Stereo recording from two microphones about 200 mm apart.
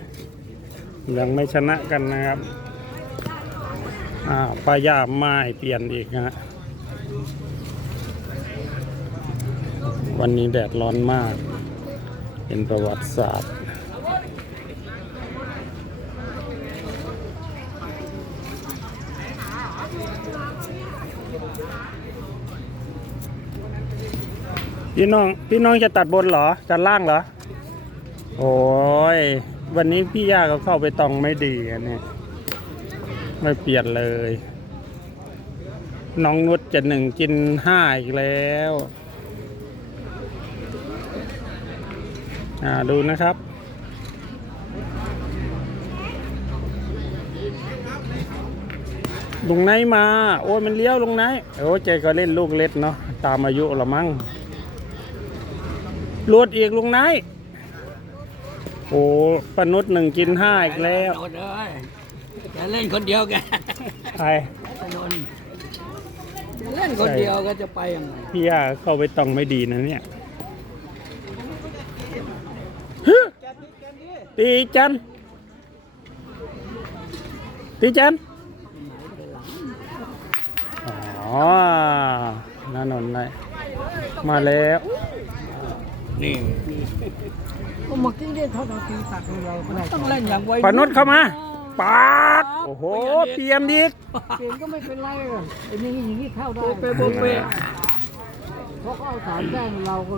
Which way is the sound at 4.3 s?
30° left (ahead or behind).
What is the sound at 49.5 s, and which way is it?
Speech, 30° left (ahead or behind).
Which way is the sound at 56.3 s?
25° left (ahead or behind).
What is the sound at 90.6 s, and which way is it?
Speech, 10° left (ahead or behind).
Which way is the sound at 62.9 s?
30° left (ahead or behind).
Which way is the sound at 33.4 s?
25° left (ahead or behind).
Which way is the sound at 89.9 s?
45° left (ahead or behind).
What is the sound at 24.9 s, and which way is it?
Speech, 40° left (ahead or behind).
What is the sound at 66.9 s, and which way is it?
Speech, 45° left (ahead or behind).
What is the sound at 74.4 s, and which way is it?
Speech, 25° left (ahead or behind).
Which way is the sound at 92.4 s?
35° left (ahead or behind).